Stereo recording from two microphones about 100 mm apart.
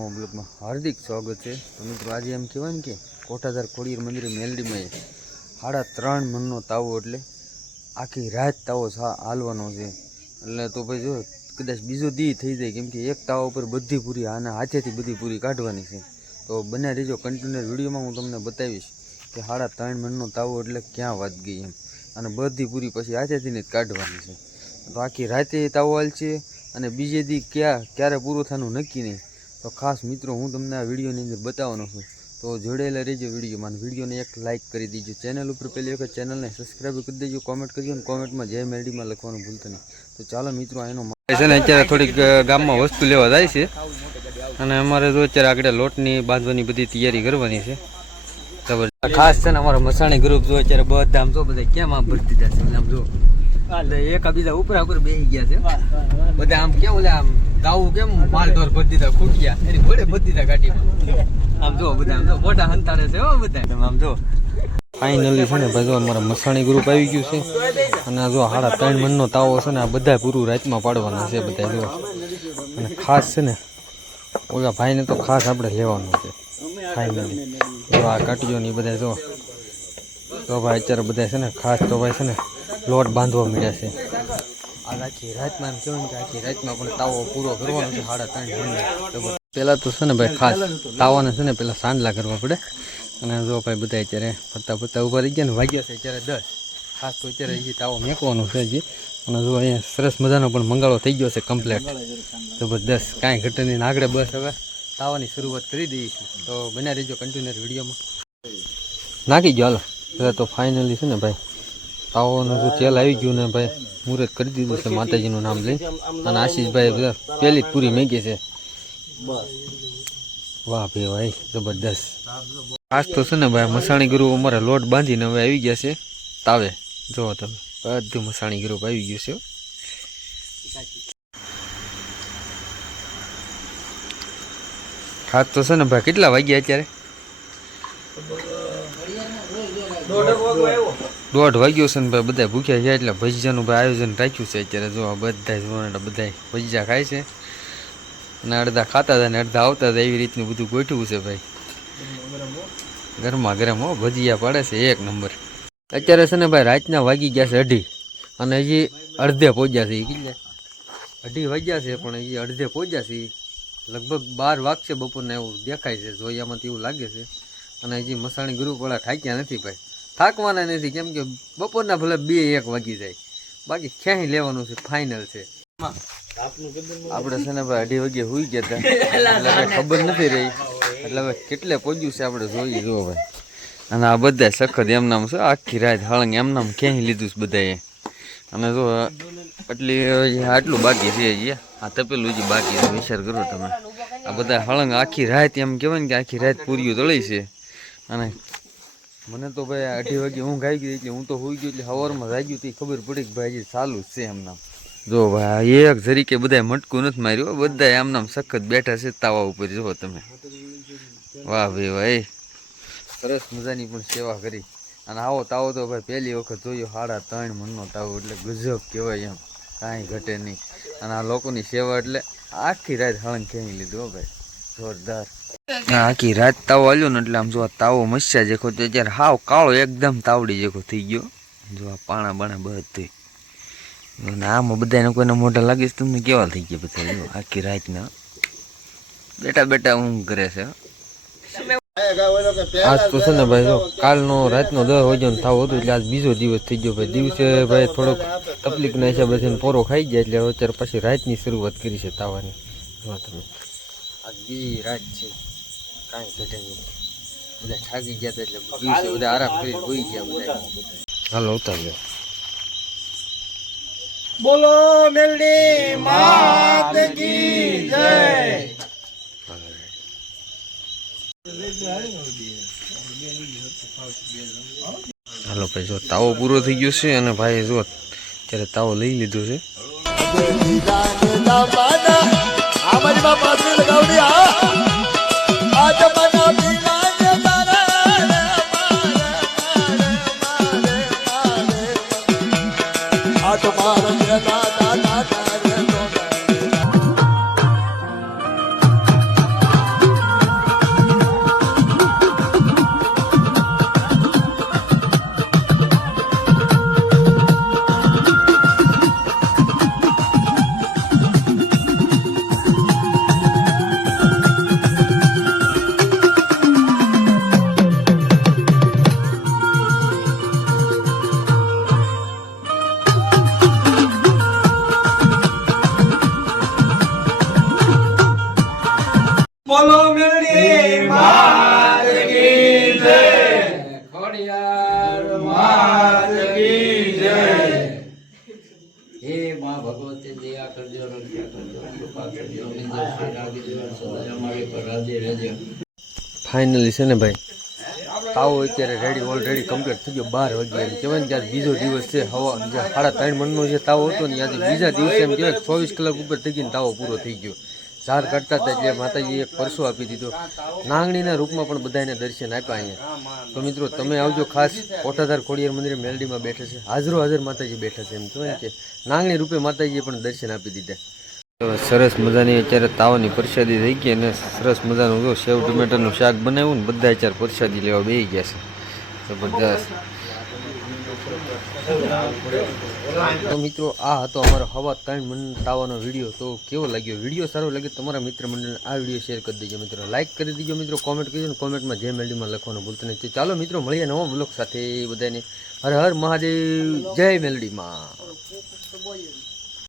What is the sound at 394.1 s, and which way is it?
Speech, centre (ahead or behind).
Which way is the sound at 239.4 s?
15° right (ahead or behind).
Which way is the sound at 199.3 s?
Centre (ahead or behind).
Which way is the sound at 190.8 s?
25° left (ahead or behind).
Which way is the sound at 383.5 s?
5° left (ahead or behind).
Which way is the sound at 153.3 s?
10° right (ahead or behind).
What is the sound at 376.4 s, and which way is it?
Speech, 25° right (ahead or behind).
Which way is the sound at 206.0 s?
10° right (ahead or behind).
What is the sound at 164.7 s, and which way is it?
Speech, 5° left (ahead or behind).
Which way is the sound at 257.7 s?
5° left (ahead or behind).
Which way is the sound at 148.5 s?
10° right (ahead or behind).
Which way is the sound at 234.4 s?
30° right (ahead or behind).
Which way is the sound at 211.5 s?
Centre (ahead or behind).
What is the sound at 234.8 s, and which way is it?
Speech, 10° right (ahead or behind).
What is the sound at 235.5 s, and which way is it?
Speech, 20° right (ahead or behind).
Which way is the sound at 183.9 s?
Centre (ahead or behind).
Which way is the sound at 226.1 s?
Centre (ahead or behind).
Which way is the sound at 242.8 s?
10° right (ahead or behind).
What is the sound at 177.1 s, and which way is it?
Speech, 5° left (ahead or behind).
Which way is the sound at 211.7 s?
Centre (ahead or behind).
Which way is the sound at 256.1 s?
5° left (ahead or behind).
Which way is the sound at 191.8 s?
Centre (ahead or behind).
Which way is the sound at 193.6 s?
Centre (ahead or behind).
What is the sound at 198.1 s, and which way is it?
Speech, 20° left (ahead or behind).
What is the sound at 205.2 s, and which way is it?
Cricket, 20° right (ahead or behind).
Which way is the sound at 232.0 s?
25° right (ahead or behind).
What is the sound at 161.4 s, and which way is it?
Speech, 10° left (ahead or behind).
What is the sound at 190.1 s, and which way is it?
Speech, 40° left (ahead or behind).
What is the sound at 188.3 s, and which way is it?
Speech, 5° left (ahead or behind).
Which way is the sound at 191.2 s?
10° left (ahead or behind).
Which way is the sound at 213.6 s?
10° left (ahead or behind).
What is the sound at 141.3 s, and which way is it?
A man's voice, 5° right (ahead or behind).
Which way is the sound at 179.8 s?
Centre (ahead or behind).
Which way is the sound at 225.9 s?
25° right (ahead or behind).